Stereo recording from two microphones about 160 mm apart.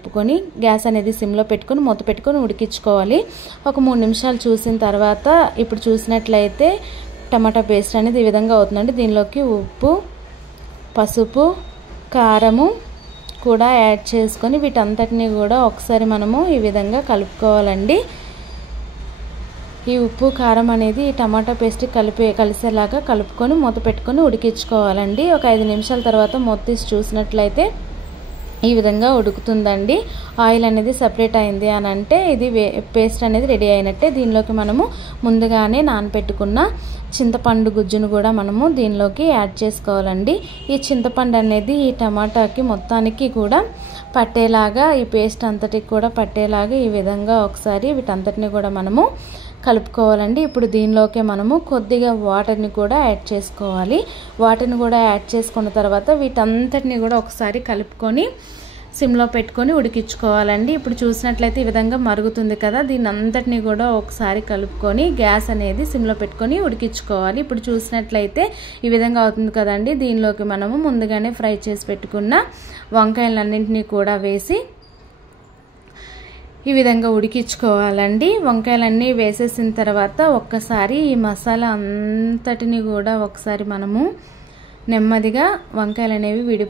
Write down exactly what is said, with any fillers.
కలుపుకొని గ్యాస్ అనేది సిమ్లో పెట్టుకొని మూత పెట్టుకొని ఉడికించుకోవాలి. ఒక మూడు నిమిషాలు చూసిన తర్వాత ఇప్పుడు చూసినట్లయితే టమాటా పేస్ట్ అనేది ఈ విధంగా అవుతుందండి. దీనిలోకి ఉప్పు, పసుపు, కారము కూడా యాడ్ చేసుకొని వీటంతటిని కూడా ఒకసారి మనము ఈ విధంగా కలుపుకోవాలండి. ఈ ఉప్పు కారం అనేది ఈ టమాటా పేస్ట్ కలిపి కలిసేలాగా కలుపుకొని మూత పెట్టుకొని ఉడికించుకోవాలండి. ఒక ఐదు నిమిషాల తర్వాత మూత తీసి చూసినట్లయితే ఈ విధంగా ఉడుకుతుందండి. ఆయిల్ అనేది సపరేట్ అయింది అని అంటే ఇది పేస్ట్ అనేది రెడీ అయినట్టే. దీనిలోకి మనము ముందుగానే నానబెట్టుకున్న చింతపండు గుజ్జును కూడా మనము దీనిలోకి యాడ్ చేసుకోవాలండి. ఈ చింతపండు అనేది ఈ టమాటాకి మొత్తానికి కూడా పట్టేలాగా, ఈ పేస్ట్ అంతటికి కూడా పట్టేలాగా ఈ విధంగా ఒకసారి వీటంతటిని కూడా మనము కలుపుకోవాలండి. ఇప్పుడు దీనిలోకి మనము కొద్దిగా వాటర్ని కూడా యాడ్ చేసుకోవాలి. వాటర్ని కూడా యాడ్ చేసుకున్న తర్వాత వీటంతటిని కూడా ఒకసారి కలుపుకొని సిమ్లో పెట్టుకొని ఉడికించుకోవాలండి. ఇప్పుడు చూసినట్లయితే ఈ విధంగా మరుగుతుంది కదా, దీన్ని అంతటిని కూడా ఒకసారి కలుపుకొని గ్యాస్ అనేది సిమ్లో పెట్టుకొని ఉడికించుకోవాలి. ఇప్పుడు చూసినట్లయితే ఈ విధంగా అవుతుంది కదండి. దీనిలోకి మనము ముందుగానే ఫ్రై చేసి పెట్టుకున్న వంకాయలన్నింటినీ కూడా వేసి ఈ విధంగా ఉడికించుకోవాలండి. వంకాయలన్నీ వేసేసిన తర్వాత ఒక్కసారి ఈ మసాలా అంతటిని కూడా ఒకసారి మనము నెమ్మదిగా వంకాయలు అనేవి విడి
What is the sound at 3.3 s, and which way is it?
A woman's voice, 20° right (ahead or behind).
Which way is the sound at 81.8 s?
20° right (ahead or behind).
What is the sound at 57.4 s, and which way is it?
A woman's voice, 45° right (ahead or behind).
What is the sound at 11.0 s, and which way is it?
A woman's voice, 35° right (ahead or behind).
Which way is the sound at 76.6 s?
25° right (ahead or behind).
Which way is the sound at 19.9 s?
35° right (ahead or behind).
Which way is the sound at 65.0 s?
35° right (ahead or behind).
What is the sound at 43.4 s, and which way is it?
A woman's voice, 30° right (ahead or behind).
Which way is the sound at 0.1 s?
35° right (ahead or behind).